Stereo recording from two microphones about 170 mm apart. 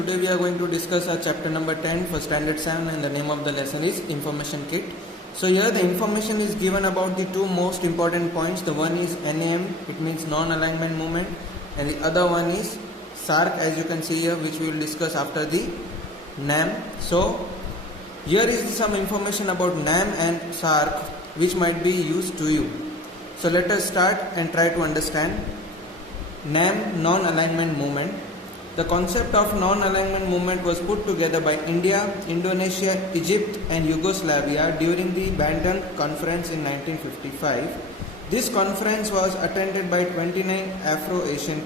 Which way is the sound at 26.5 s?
30° left (ahead or behind).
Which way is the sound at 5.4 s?
25° left (ahead or behind).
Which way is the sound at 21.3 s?
25° left (ahead or behind).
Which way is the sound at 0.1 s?
25° left (ahead or behind).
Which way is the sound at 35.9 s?
30° left (ahead or behind).